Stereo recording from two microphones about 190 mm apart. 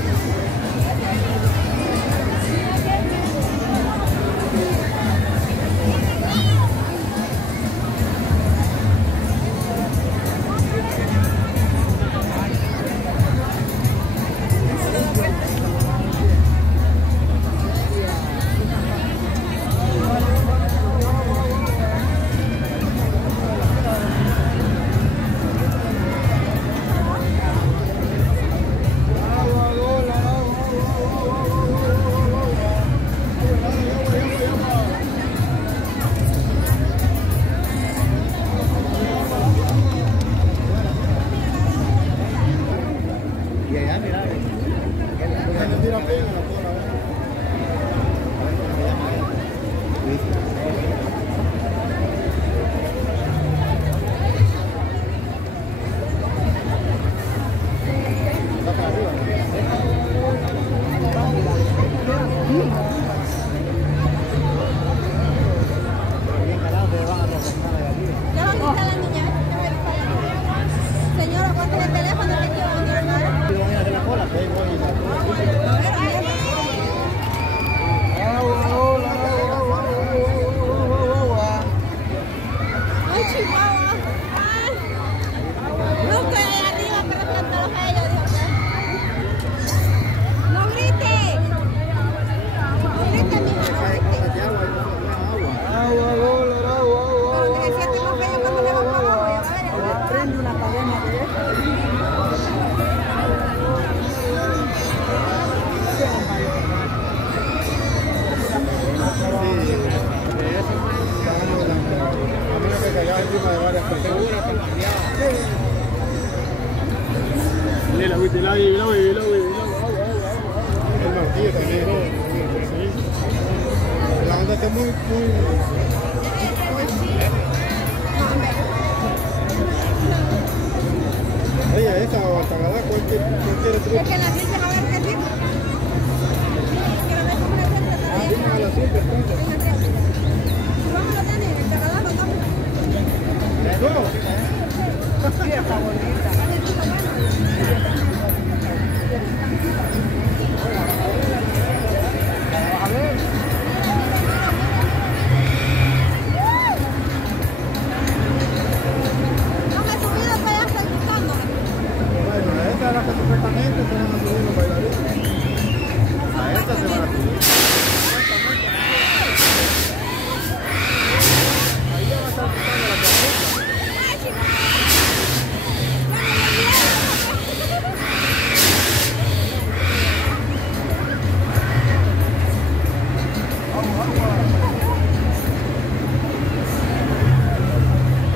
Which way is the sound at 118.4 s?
20° left (ahead or behind).